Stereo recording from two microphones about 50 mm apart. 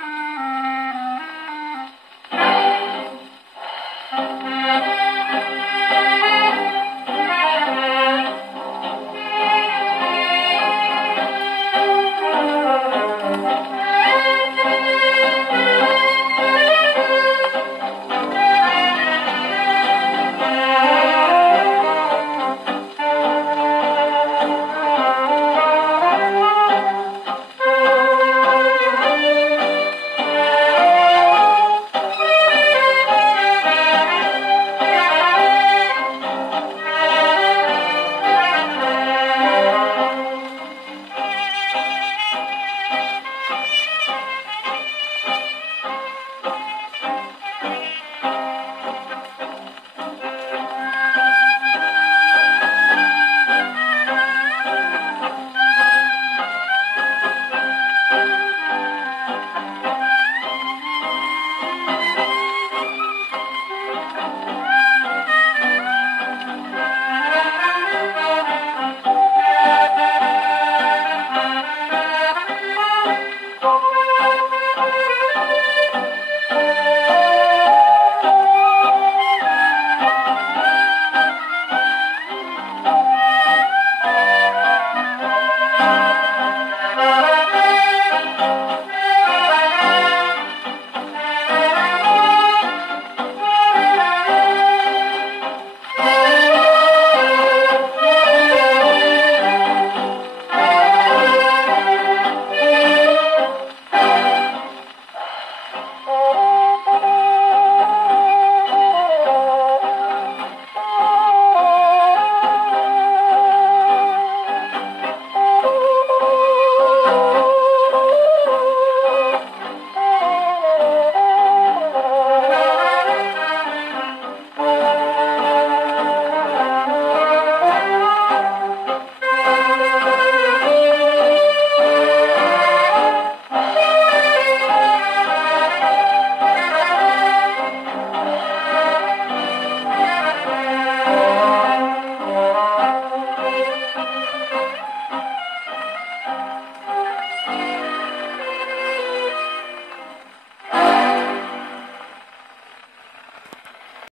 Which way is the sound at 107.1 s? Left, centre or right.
Left.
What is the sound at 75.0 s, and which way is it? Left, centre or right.
Music, left.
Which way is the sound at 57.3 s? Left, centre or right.
Left.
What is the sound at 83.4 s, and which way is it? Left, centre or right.
Music, left.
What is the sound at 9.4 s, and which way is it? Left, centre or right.
Music, left.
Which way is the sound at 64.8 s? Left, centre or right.
Centre.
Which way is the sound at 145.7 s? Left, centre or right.
Left.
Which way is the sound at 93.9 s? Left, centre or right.
Centre.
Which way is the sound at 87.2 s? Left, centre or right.
Left.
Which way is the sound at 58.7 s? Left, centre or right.
Centre.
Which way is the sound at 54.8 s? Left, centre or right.
Left.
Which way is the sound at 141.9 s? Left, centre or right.
Centre.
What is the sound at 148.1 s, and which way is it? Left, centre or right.
Music, left.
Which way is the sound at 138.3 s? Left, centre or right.
Left.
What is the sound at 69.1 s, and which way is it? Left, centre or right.
Music, centre.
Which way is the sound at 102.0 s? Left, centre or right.
Centre.